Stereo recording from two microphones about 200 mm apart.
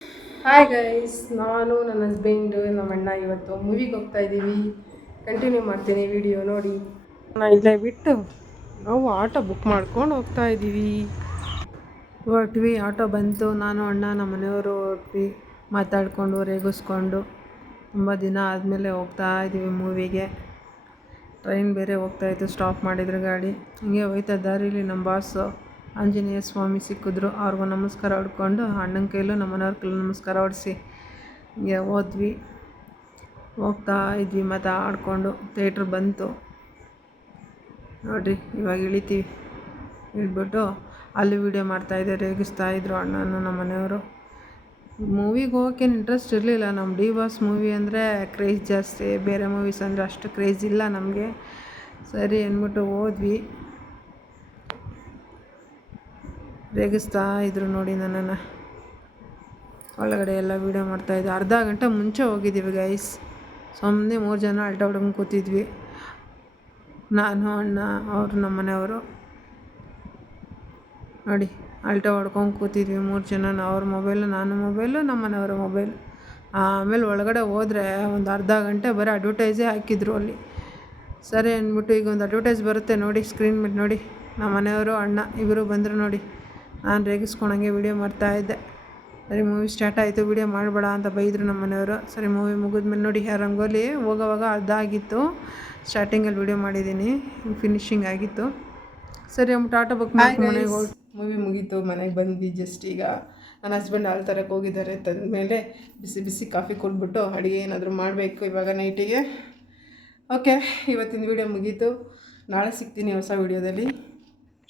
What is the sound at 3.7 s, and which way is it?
A woman's voice, 20° left (ahead or behind).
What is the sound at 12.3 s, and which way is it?
Speech, centre (ahead or behind).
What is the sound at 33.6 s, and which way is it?
Speech, 5° left (ahead or behind).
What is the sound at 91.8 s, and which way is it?
Speech, centre (ahead or behind).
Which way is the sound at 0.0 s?
Centre (ahead or behind).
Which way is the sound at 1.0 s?
20° left (ahead or behind).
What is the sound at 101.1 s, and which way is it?
Speech, 25° left (ahead or behind).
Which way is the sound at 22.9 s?
Centre (ahead or behind).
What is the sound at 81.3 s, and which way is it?
Speech, centre (ahead or behind).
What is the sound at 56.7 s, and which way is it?
Speech, 5° right (ahead or behind).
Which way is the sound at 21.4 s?
5° left (ahead or behind).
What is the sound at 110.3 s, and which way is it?
Speech, 25° left (ahead or behind).